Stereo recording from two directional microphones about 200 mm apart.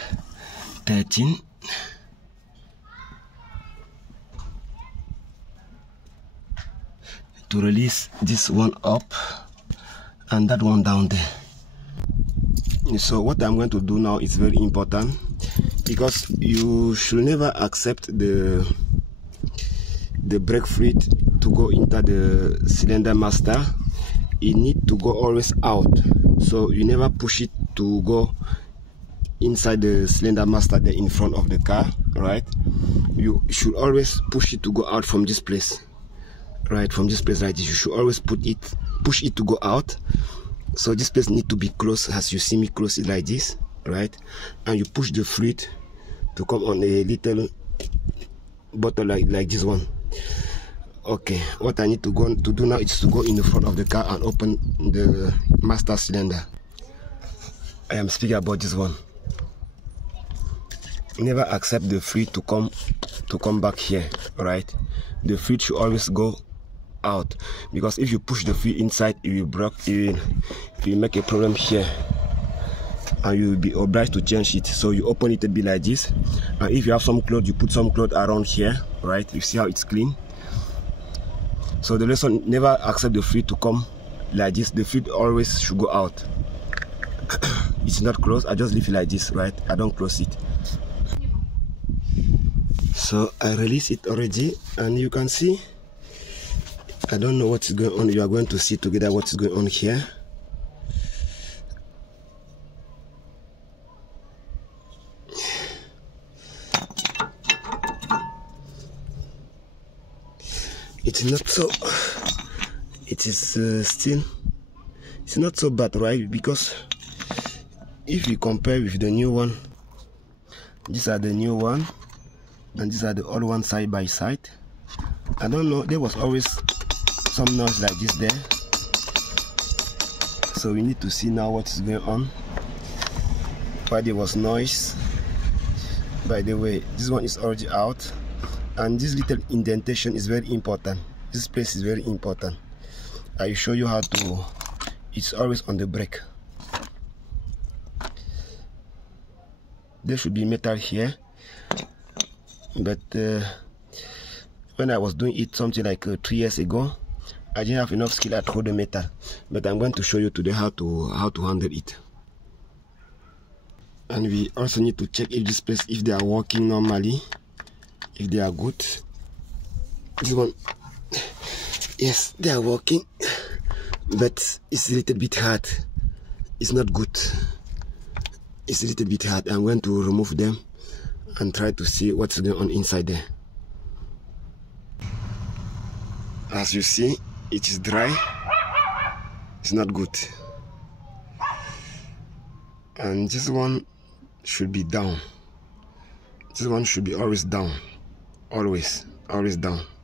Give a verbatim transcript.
thirteen, to release this one up and that one down there. So what I'm going to do now is very important, because you should never accept the the brake fluid to go into the cylinder master. It needs to go always out, so you never push it to go inside the cylinder master there in front of the car, right? You should always push it to go out from this place, right? From this place, right? You should always put it, push it to go out. So this place need to be closed, as you see me close it like this, right? And you push the fluid to come on a little bottle like like this one. Okay, what I need to go to do now is to go in the front of the car and open the master cylinder. I am speaking about this one. Never accept the fluid to come to come back here, right? The fluid should always go out, because if you push the fluid inside, it will break, it will, it will make a problem here, and you will be obliged to change it. So you open it a bit like this, and if you have some cloth, you put some cloth around here, right? You see how it's clean. So the lesson, never accept the fluid to come like this. The fluid always should go out. It's not closed, I just leave it like this, right? I don't close it. So I release it already, and you can see, I don't know what's going on. You are going to see together what's going on here. It's not so, it is uh, still, it's not so bad, right? Because if you compare with the new one, these are the new one, and these are the old one side by side. I don't know, there was always some noise like this there. So we need to see now what is going on. Why there was noise. By the way, this one is already out, and this little indentation is very important. This place is very important. I will show you how to, it's always on the brake. There should be metal here, but uh, when I was doing it something like uh, three years ago, I didn't have enough skill at hold the metal. But I'm going to show you today how to how to handle it. And we also need to check if this place, if they are working normally, if they are good. This one, yes, they are working, but it's a little bit hard. It's not good. It's a little bit hard. I'm going to remove them and try to see what's going on inside there. As you see, it is dry. It's not good. And this one should be down. This one should be always down. Always, always down.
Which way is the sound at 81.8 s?
Centre (ahead or behind).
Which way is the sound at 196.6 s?
15° left (ahead or behind).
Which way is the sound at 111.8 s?
15° left (ahead or behind).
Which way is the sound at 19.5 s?
5° left (ahead or behind).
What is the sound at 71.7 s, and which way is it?
Speech, 25° left (ahead or behind).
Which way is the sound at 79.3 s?
Centre (ahead or behind).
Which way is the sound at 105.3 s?
20° left (ahead or behind).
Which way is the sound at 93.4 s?
20° left (ahead or behind).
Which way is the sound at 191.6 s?
20° left (ahead or behind).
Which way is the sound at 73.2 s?
20° left (ahead or behind).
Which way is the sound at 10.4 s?
20° left (ahead or behind).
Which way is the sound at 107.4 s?
40° left (ahead or behind).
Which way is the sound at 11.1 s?
20° right (ahead or behind).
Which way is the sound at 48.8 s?
10° left (ahead or behind).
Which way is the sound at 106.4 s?
20° left (ahead or behind).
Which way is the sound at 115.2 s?
10° left (ahead or behind).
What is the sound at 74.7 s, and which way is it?
Speech, 15° left (ahead or behind).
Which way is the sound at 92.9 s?
5° left (ahead or behind).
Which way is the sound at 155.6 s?
5° left (ahead or behind).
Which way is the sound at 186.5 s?
10° left (ahead or behind).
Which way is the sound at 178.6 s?
15° left (ahead or behind).